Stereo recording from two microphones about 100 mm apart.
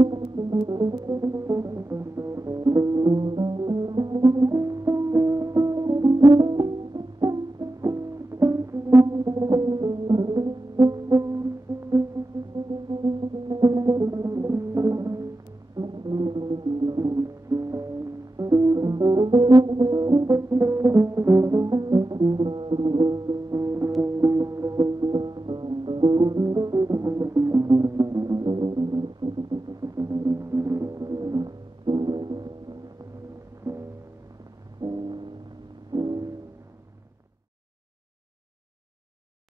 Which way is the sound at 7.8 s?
30° right (ahead or behind).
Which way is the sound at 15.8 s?
50° right (ahead or behind).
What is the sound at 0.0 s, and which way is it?
Music, 45° right (ahead or behind).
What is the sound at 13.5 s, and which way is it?
Music, 45° right (ahead or behind).